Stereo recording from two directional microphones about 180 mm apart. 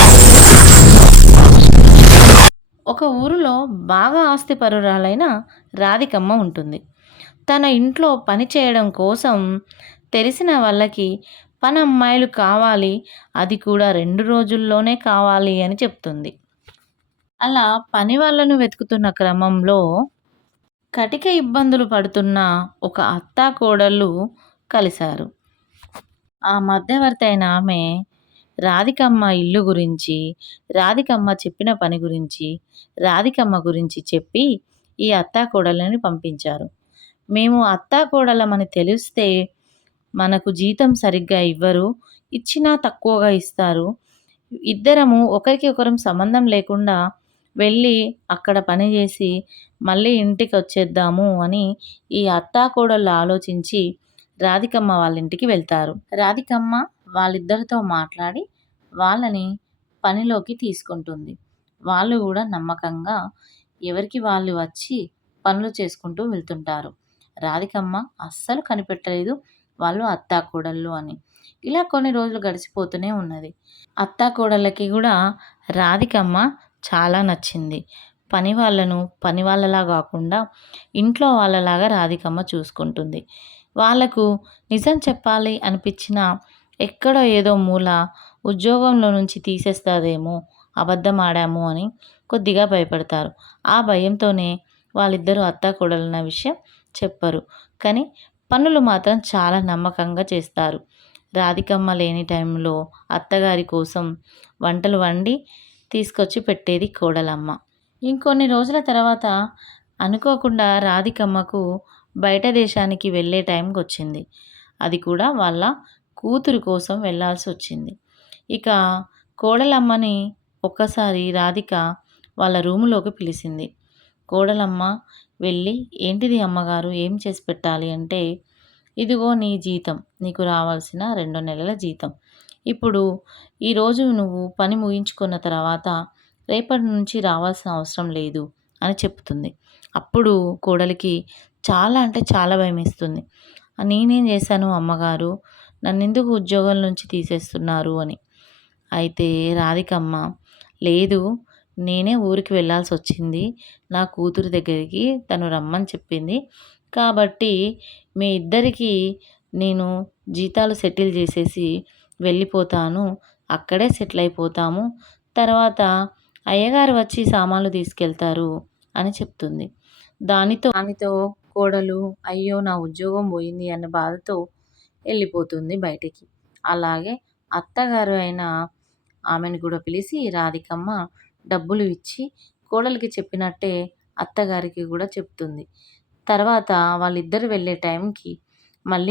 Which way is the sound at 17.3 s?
35° left (ahead or behind).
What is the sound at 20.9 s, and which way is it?
A woman's voice, 30° left (ahead or behind).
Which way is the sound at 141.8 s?
45° left (ahead or behind).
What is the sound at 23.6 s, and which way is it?
Speech, 60° left (ahead or behind).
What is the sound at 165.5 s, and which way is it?
Speech, 40° left (ahead or behind).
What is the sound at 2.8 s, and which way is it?
A woman's voice, 40° left (ahead or behind).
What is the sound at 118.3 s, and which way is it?
A woman's voice, 40° left (ahead or behind).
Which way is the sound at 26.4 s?
35° left (ahead or behind).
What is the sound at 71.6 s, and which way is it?
Speech, 25° left (ahead or behind).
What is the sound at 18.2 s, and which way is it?
A woman's voice, 65° left (ahead or behind).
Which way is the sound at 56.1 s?
25° left (ahead or behind).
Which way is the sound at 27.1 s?
55° left (ahead or behind).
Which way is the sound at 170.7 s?
20° left (ahead or behind).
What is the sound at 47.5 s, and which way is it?
A woman's voice, 45° left (ahead or behind).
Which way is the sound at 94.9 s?
40° left (ahead or behind).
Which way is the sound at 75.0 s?
55° left (ahead or behind).